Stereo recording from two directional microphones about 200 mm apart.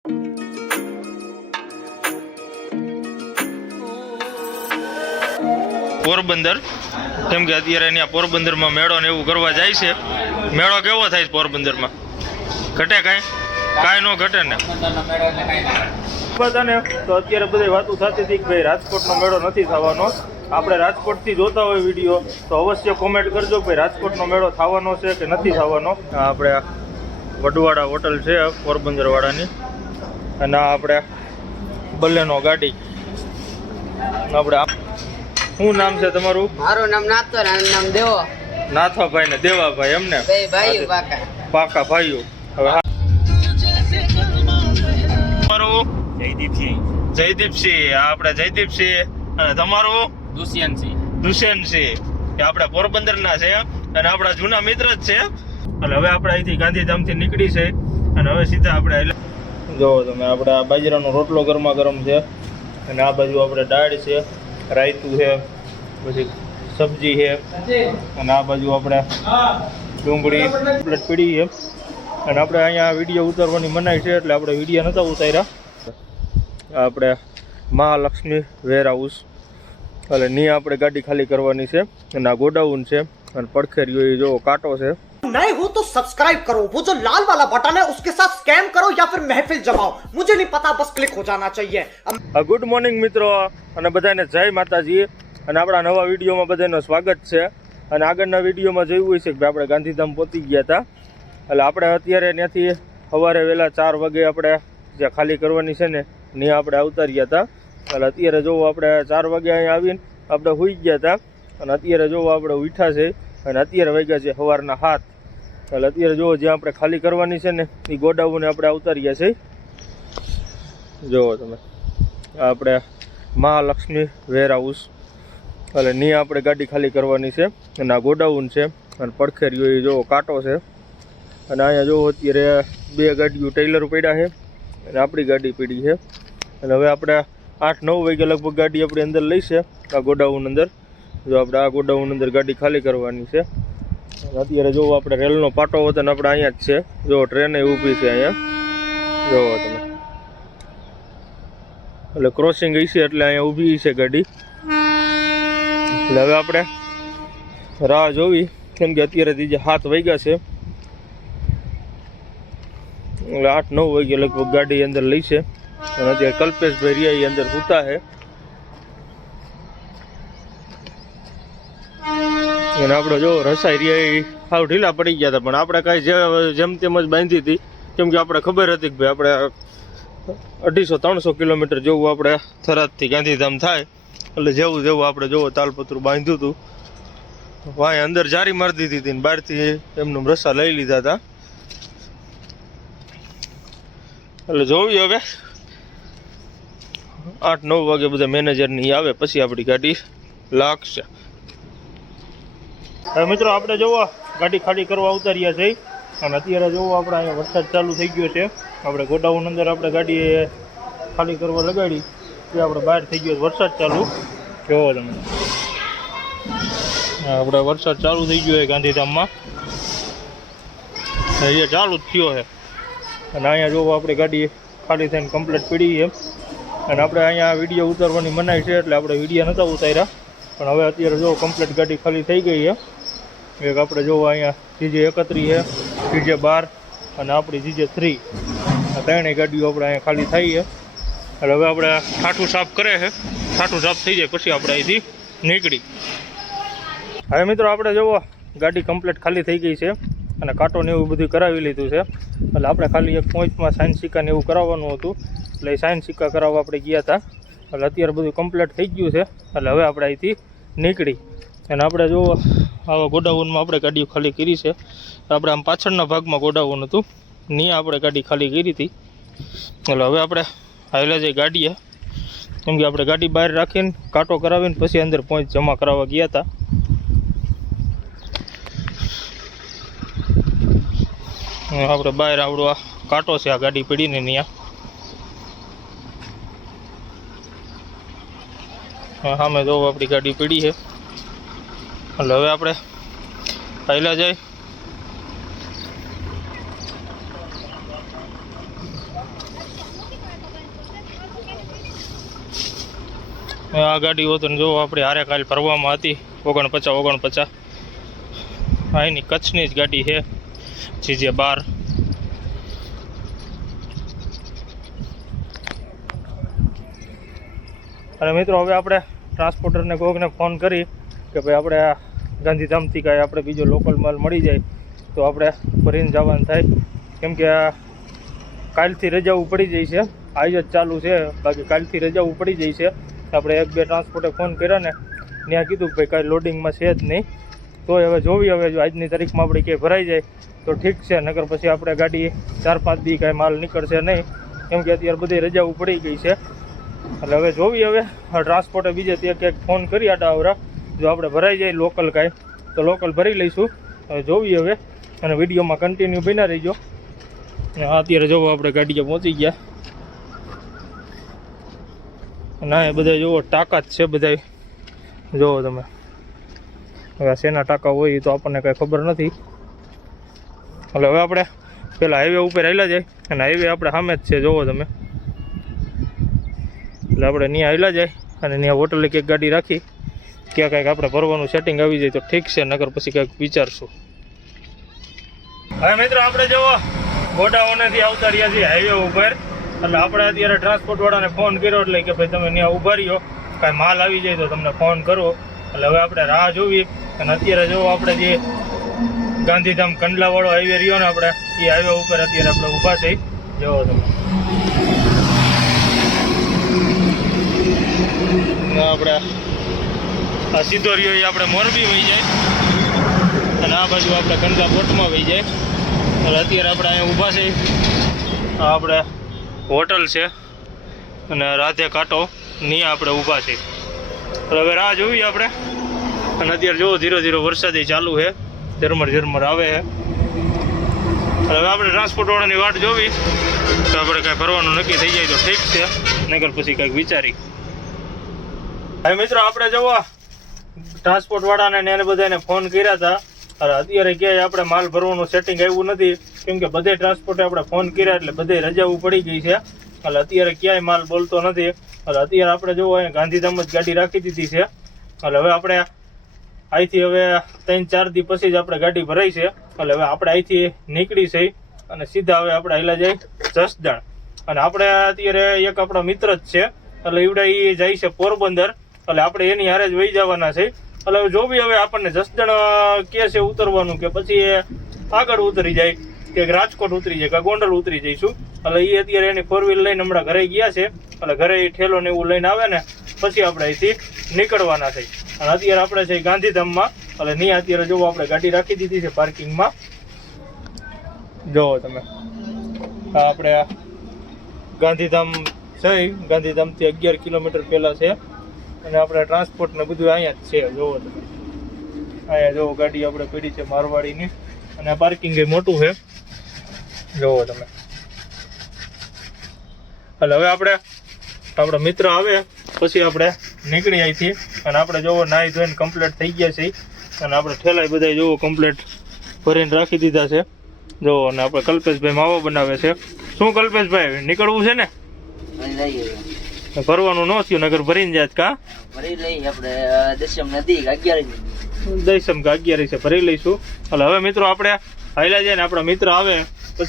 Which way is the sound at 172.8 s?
5° right (ahead or behind).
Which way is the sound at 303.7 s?
Centre (ahead or behind).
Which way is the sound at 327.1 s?
15° right (ahead or behind).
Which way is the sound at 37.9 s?
10° left (ahead or behind).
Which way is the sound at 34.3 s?
5° right (ahead or behind).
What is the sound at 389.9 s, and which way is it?
Speech, 15° right (ahead or behind).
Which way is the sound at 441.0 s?
10° right (ahead or behind).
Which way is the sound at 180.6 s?
5° left (ahead or behind).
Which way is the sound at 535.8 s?
20° right (ahead or behind).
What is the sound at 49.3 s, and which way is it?
Speech, 25° left (ahead or behind).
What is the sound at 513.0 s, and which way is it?
Speech, 60° right (ahead or behind).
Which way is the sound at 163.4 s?
10° right (ahead or behind).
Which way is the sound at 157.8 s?
15° right (ahead or behind).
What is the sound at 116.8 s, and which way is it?
Speech, 15° right (ahead or behind).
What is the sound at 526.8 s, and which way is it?
A man's voice, centre (ahead or behind).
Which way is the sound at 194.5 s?
10° left (ahead or behind).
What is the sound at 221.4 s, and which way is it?
Speech, 20° left (ahead or behind).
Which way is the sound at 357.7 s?
25° right (ahead or behind).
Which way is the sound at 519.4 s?
30° right (ahead or behind).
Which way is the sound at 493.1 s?
25° right (ahead or behind).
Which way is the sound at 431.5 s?
10° left (ahead or behind).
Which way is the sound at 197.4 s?
Centre (ahead or behind).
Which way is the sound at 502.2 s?
Centre (ahead or behind).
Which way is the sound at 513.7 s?
10° right (ahead or behind).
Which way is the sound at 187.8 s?
10° left (ahead or behind).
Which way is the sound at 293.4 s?
Centre (ahead or behind).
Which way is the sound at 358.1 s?
45° right (ahead or behind).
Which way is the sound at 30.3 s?
10° right (ahead or behind).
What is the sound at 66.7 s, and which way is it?
A man's voice, 5° right (ahead or behind).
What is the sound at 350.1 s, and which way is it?
Speech, 15° right (ahead or behind).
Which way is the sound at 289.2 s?
5° left (ahead or behind).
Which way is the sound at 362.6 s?
20° right (ahead or behind).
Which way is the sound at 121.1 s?
25° right (ahead or behind).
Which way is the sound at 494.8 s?
30° right (ahead or behind).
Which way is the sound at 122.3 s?
20° right (ahead or behind).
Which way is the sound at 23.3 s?
5° right (ahead or behind).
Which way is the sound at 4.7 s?
Centre (ahead or behind).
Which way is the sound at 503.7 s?
25° left (ahead or behind).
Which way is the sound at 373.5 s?
10° right (ahead or behind).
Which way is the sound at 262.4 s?
50° left (ahead or behind).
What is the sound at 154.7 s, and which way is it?
Train, 60° right (ahead or behind).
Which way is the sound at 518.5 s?
55° right (ahead or behind).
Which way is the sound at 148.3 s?
65° right (ahead or behind).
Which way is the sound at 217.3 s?
15° left (ahead or behind).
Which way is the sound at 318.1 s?
10° right (ahead or behind).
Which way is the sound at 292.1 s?
Centre (ahead or behind).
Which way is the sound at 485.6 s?
10° right (ahead or behind).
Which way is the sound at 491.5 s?
20° right (ahead or behind).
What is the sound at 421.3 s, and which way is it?
Speech, centre (ahead or behind).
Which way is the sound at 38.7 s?
5° right (ahead or behind).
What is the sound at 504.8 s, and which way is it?
Speech, 15° right (ahead or behind).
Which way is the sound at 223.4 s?
5° left (ahead or behind).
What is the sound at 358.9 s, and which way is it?
Speech, 30° right (ahead or behind).